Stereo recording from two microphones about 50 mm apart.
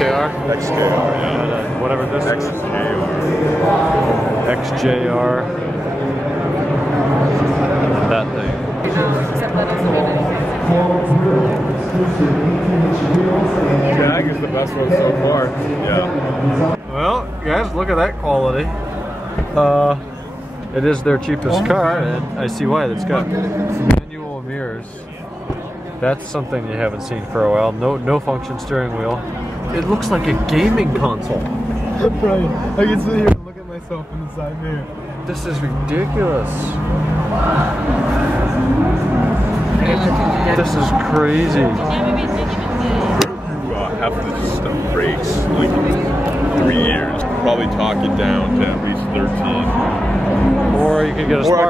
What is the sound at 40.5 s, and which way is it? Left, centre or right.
Speech, centre.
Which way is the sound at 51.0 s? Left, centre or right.
Centre.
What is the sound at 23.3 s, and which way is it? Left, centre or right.
Speech, right.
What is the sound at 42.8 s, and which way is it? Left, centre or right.
Speech, centre.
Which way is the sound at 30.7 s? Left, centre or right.
Centre.